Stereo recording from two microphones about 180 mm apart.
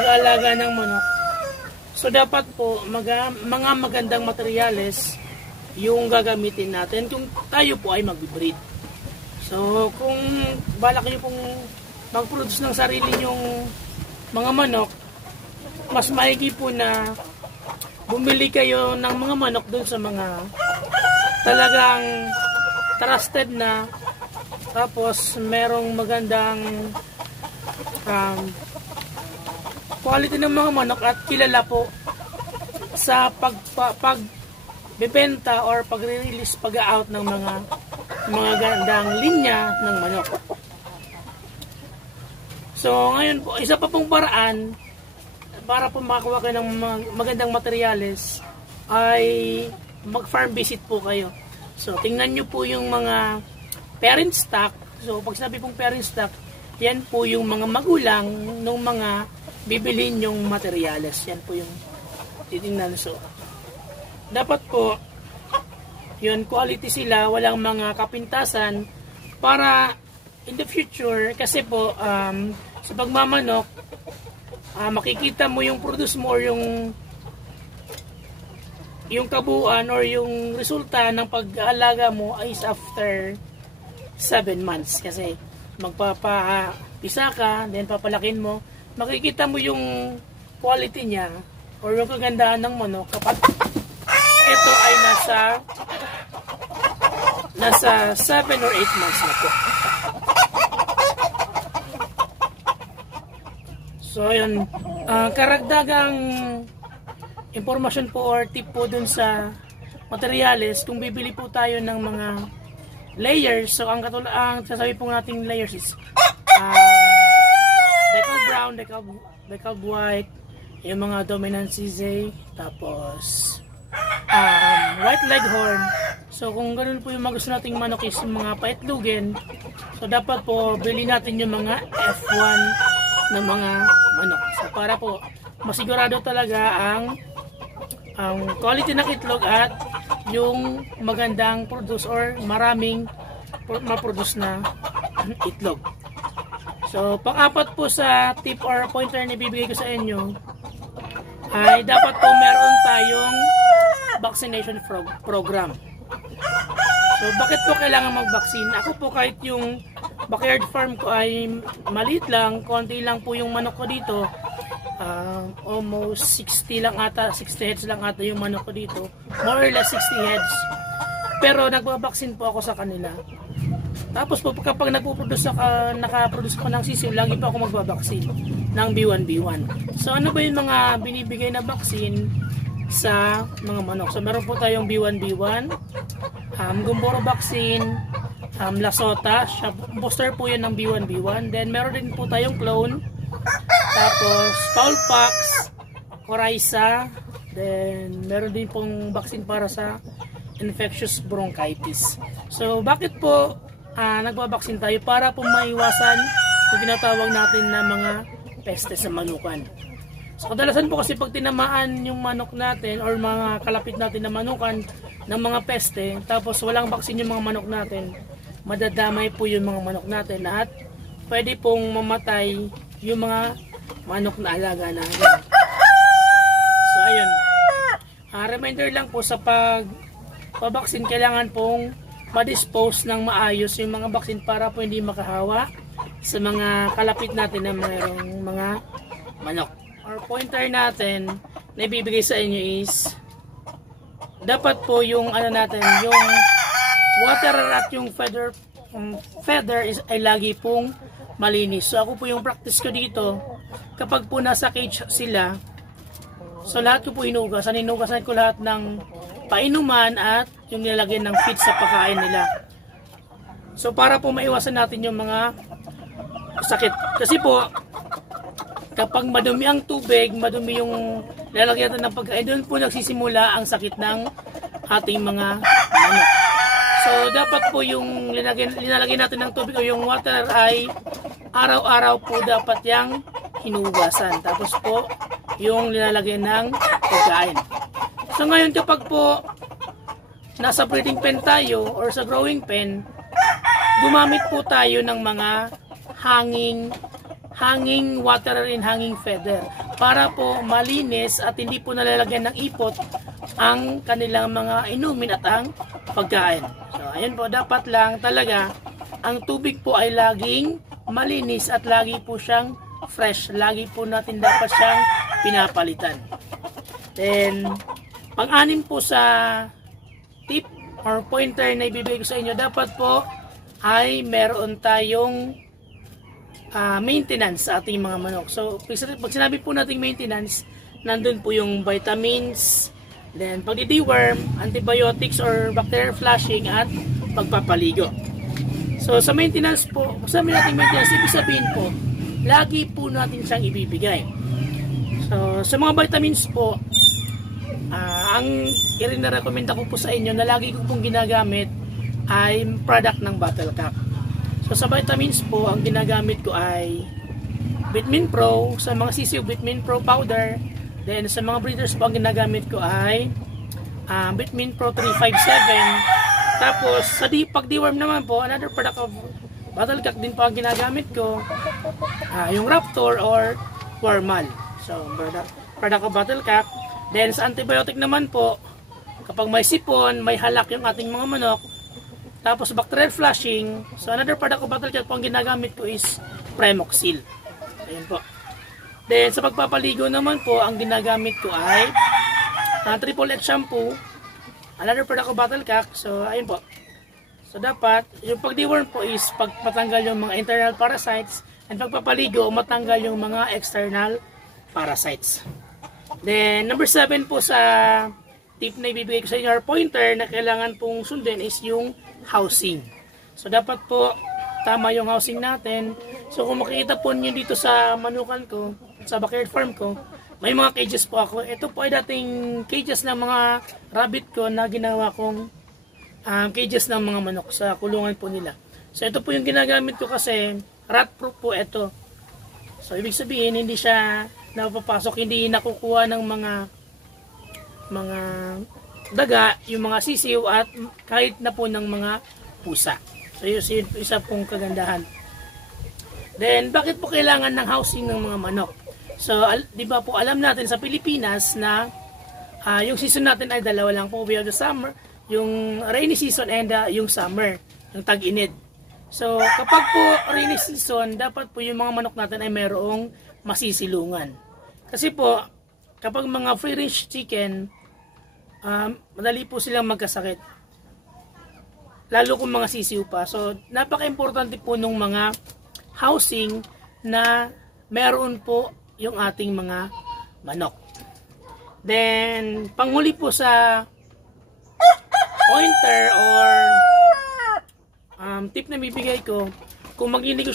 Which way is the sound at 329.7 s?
10° left (ahead or behind).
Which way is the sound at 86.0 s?
10° left (ahead or behind).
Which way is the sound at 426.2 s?
10° left (ahead or behind).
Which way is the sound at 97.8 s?
10° left (ahead or behind).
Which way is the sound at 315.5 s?
10° left (ahead or behind).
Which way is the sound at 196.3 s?
10° left (ahead or behind).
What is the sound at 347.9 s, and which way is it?
Speech, 10° left (ahead or behind).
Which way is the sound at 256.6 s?
10° left (ahead or behind).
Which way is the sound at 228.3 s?
10° left (ahead or behind).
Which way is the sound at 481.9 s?
5° left (ahead or behind).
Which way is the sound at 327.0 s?
10° left (ahead or behind).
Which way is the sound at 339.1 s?
10° left (ahead or behind).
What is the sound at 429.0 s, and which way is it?
Speech, 10° left (ahead or behind).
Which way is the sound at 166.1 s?
10° left (ahead or behind).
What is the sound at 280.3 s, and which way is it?
Speech, 10° left (ahead or behind).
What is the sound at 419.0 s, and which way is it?
Speech, 10° left (ahead or behind).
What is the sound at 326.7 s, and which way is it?
A woman's voice, 10° left (ahead or behind).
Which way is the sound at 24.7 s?
10° left (ahead or behind).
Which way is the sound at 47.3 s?
10° left (ahead or behind).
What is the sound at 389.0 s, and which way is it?
Speech, 5° left (ahead or behind).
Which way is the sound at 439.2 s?
10° left (ahead or behind).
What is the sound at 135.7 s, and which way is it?
Speech, 10° left (ahead or behind).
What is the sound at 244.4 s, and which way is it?
Speech, 10° left (ahead or behind).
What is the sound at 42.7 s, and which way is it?
Speech, 10° left (ahead or behind).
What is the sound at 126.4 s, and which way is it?
Speech, 10° left (ahead or behind).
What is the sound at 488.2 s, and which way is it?
Speech, 10° left (ahead or behind).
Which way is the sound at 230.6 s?
10° left (ahead or behind).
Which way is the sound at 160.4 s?
10° left (ahead or behind).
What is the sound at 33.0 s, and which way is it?
Speech, 10° left (ahead or behind).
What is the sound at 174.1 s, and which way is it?
Speech, 10° left (ahead or behind).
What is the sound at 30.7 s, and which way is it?
Speech, 15° left (ahead or behind).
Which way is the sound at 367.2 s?
5° left (ahead or behind).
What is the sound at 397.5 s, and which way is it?
Speech, 10° left (ahead or behind).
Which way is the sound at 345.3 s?
5° left (ahead or behind).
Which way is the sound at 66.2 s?
10° left (ahead or behind).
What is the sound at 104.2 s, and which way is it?
Speech, 10° left (ahead or behind).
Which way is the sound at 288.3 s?
10° left (ahead or behind).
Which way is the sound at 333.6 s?
5° left (ahead or behind).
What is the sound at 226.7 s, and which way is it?
Fowl, 10° left (ahead or behind).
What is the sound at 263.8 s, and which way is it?
Speech, 10° left (ahead or behind).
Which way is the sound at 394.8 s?
10° left (ahead or behind).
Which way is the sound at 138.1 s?
10° left (ahead or behind).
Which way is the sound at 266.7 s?
5° left (ahead or behind).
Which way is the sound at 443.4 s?
10° left (ahead or behind).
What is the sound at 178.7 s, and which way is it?
Speech, 10° left (ahead or behind).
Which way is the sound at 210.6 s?
10° left (ahead or behind).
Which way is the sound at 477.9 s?
10° left (ahead or behind).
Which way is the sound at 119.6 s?
10° left (ahead or behind).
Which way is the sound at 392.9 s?
10° left (ahead or behind).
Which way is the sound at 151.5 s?
10° left (ahead or behind).